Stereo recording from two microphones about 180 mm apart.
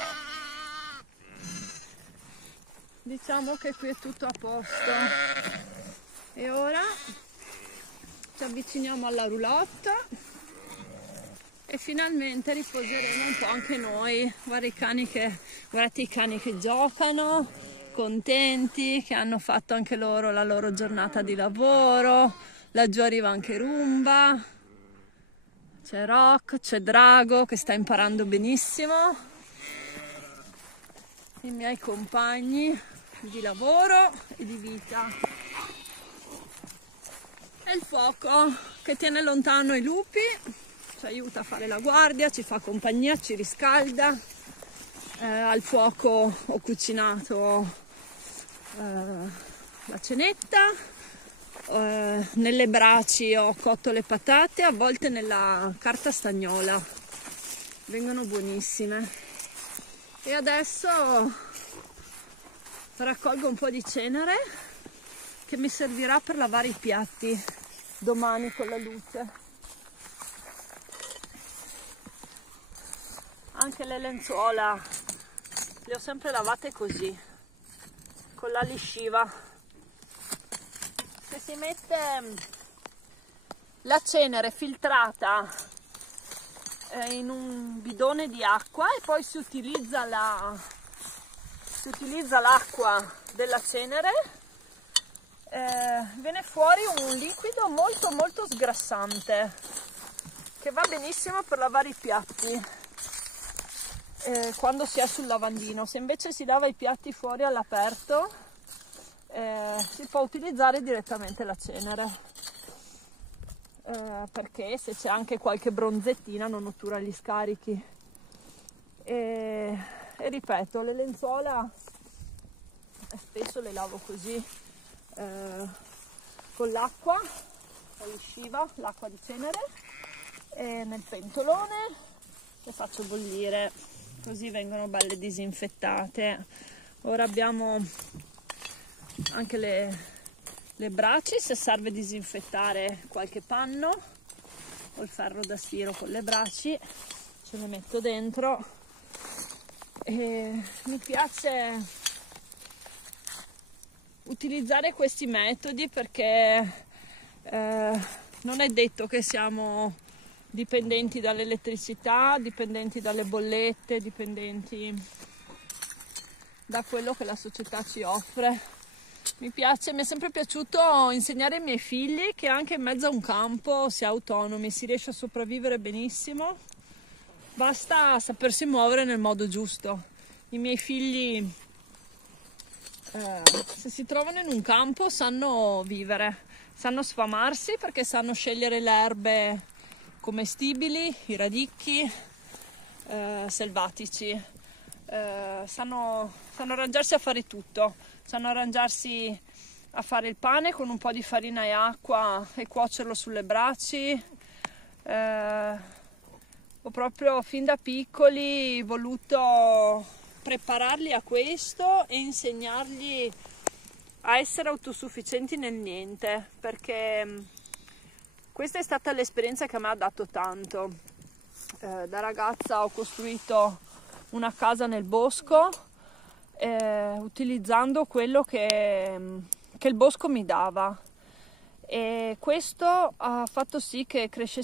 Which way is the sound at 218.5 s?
Centre (ahead or behind).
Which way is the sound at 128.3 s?
15° left (ahead or behind).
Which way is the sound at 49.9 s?
80° left.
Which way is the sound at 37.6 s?
90° left.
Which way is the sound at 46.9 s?
70° left (ahead or behind).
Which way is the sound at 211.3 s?
25° left (ahead or behind).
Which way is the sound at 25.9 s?
90° left.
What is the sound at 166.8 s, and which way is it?
Speech, 20° left (ahead or behind).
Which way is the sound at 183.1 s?
40° left (ahead or behind).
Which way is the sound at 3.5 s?
90° left.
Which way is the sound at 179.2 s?
30° left (ahead or behind).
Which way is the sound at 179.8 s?
50° left (ahead or behind).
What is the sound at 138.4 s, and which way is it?
Stir, centre (ahead or behind).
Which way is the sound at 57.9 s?
75° left (ahead or behind).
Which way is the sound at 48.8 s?
90° left.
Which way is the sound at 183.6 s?
25° left (ahead or behind).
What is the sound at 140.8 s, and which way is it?
Speech, 60° left (ahead or behind).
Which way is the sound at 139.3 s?
65° left (ahead or behind).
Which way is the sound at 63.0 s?
75° left (ahead or behind).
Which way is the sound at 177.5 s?
30° left (ahead or behind).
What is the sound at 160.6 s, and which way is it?
Speech, 25° left (ahead or behind).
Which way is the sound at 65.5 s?
85° left.